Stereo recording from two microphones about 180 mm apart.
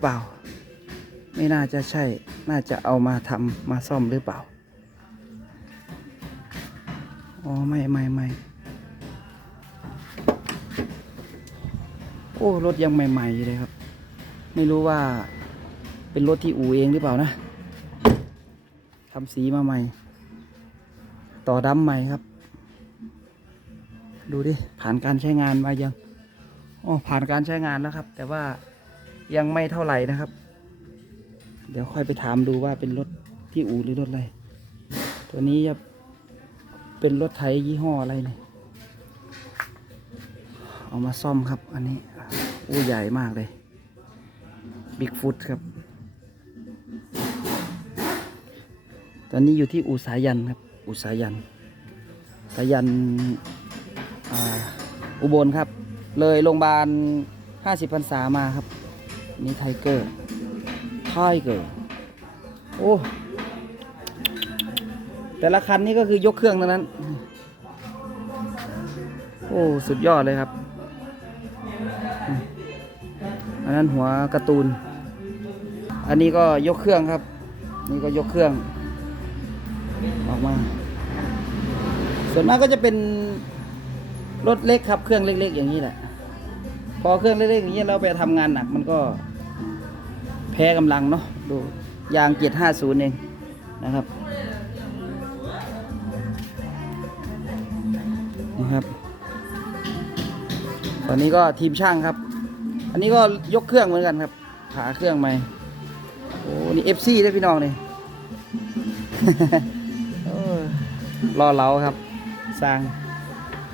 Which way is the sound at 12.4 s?
30° right (ahead or behind).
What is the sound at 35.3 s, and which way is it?
Speech, 35° right (ahead or behind).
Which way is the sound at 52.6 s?
25° right (ahead or behind).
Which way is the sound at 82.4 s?
25° right (ahead or behind).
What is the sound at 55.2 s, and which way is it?
A man's voice, 30° right (ahead or behind).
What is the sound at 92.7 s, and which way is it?
Speech, 5° right (ahead or behind).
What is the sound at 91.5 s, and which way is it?
A man's voice, 20° right (ahead or behind).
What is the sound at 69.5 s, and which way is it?
Speech, 10° right (ahead or behind).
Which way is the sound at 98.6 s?
30° right (ahead or behind).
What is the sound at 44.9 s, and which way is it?
Speech, 10° right (ahead or behind).